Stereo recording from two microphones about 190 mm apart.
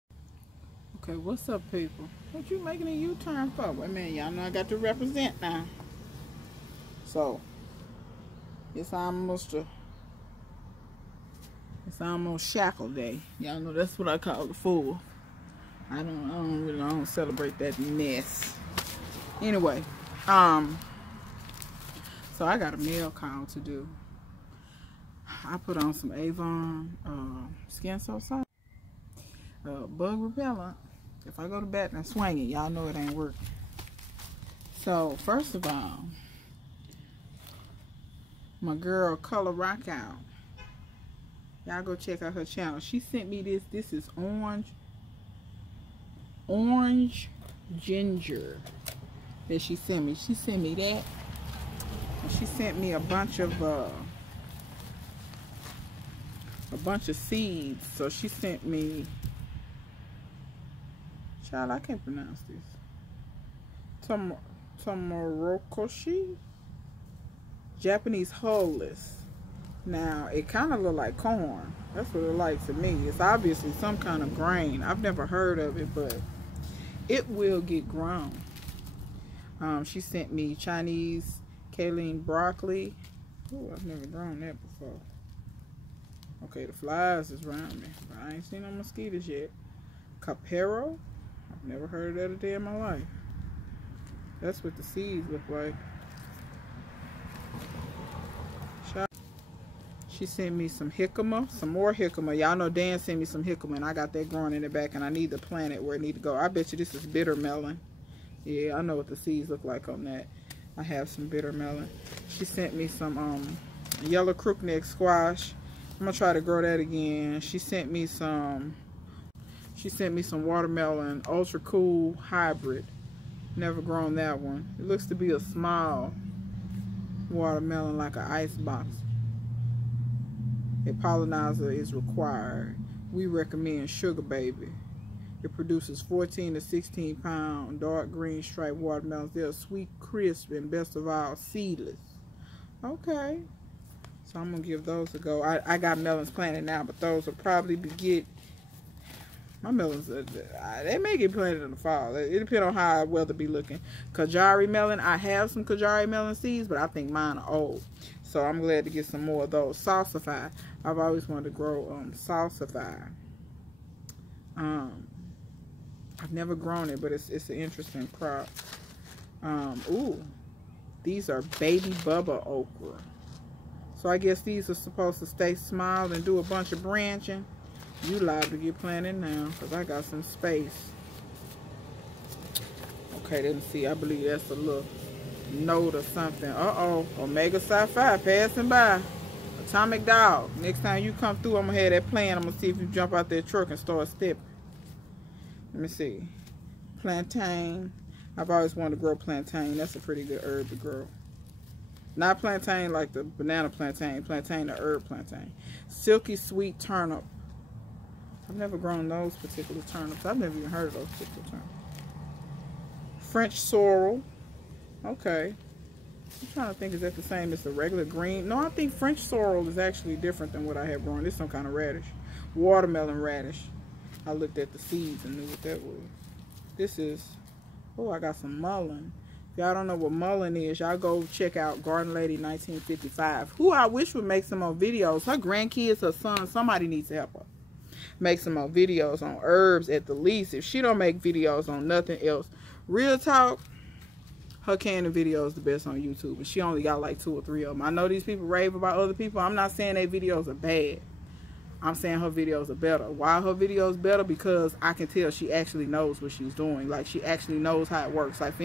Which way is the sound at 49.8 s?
25° right (ahead or behind).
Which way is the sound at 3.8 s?
10° right (ahead or behind).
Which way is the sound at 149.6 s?
5° right (ahead or behind).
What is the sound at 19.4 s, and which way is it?
Speech, 5° left (ahead or behind).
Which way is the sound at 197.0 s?
20° right (ahead or behind).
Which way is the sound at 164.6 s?
10° right (ahead or behind).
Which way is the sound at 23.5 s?
Centre (ahead or behind).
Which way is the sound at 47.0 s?
40° right (ahead or behind).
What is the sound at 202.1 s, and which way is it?
Speech, 10° right (ahead or behind).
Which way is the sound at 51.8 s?
10° right (ahead or behind).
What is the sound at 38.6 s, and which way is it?
Speech, 25° right (ahead or behind).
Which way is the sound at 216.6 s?
10° right (ahead or behind).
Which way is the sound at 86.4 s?
15° right (ahead or behind).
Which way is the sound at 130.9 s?
5° right (ahead or behind).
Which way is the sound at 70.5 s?
10° right (ahead or behind).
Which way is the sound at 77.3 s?
10° right (ahead or behind).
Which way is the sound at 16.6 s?
5° right (ahead or behind).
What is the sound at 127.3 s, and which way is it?
Speech, 10° right (ahead or behind).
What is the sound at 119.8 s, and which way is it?
Speech, 5° right (ahead or behind).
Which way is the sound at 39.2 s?
5° left (ahead or behind).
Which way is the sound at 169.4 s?
10° right (ahead or behind).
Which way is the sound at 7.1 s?
15° right (ahead or behind).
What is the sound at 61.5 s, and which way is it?
Speech, 15° right (ahead or behind).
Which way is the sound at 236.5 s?
Centre (ahead or behind).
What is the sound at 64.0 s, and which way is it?
Speech, 10° right (ahead or behind).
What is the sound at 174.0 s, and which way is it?
Speech, 10° right (ahead or behind).